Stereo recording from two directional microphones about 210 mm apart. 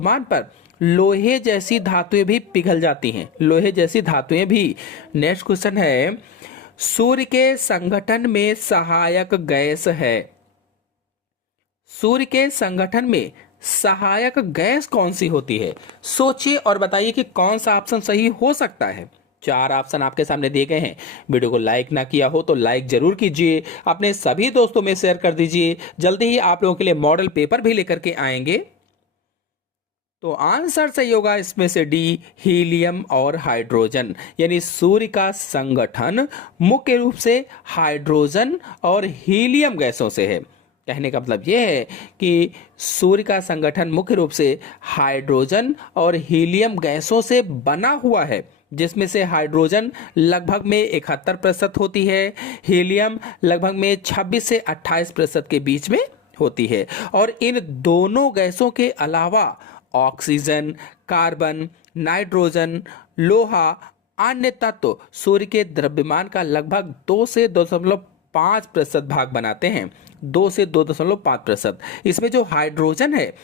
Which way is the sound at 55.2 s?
45° left (ahead or behind).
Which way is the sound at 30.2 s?
50° left (ahead or behind).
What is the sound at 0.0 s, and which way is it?
Speech, 40° left (ahead or behind).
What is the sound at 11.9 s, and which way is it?
Speech, 45° left (ahead or behind).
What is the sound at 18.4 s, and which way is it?
Speech, 45° left (ahead or behind).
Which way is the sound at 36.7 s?
40° left (ahead or behind).